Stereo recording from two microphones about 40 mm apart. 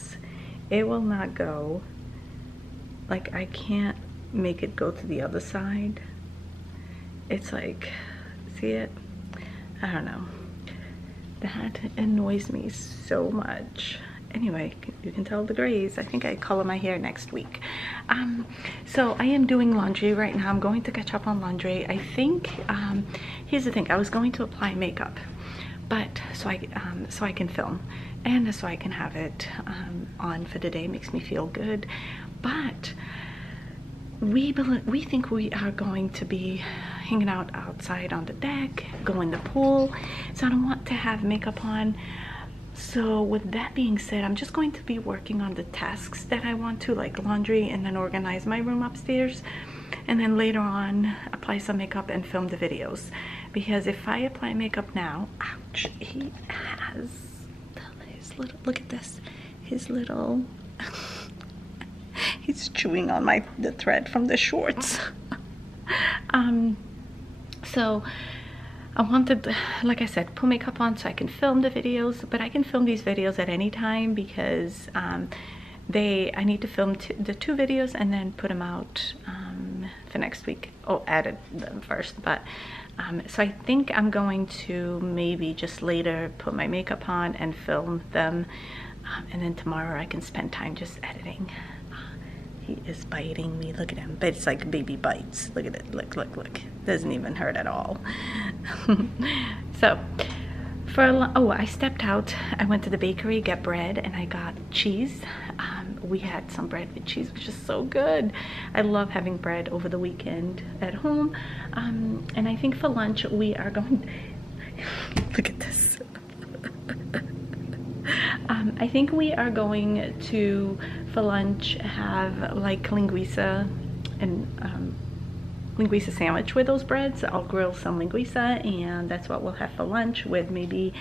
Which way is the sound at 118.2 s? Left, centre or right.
Centre.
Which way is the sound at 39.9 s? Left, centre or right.
Centre.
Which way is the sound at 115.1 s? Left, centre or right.
Right.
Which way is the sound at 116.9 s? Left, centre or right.
Right.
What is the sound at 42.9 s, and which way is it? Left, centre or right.
A woman's voice, centre.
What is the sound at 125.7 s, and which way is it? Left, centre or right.
A woman's voice, centre.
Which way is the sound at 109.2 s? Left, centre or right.
Centre.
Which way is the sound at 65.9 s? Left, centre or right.
Centre.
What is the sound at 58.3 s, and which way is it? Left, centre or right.
Speech, centre.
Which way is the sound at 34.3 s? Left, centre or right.
Centre.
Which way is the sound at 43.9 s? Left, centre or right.
Centre.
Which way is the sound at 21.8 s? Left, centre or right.
Centre.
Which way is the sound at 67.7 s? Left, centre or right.
Centre.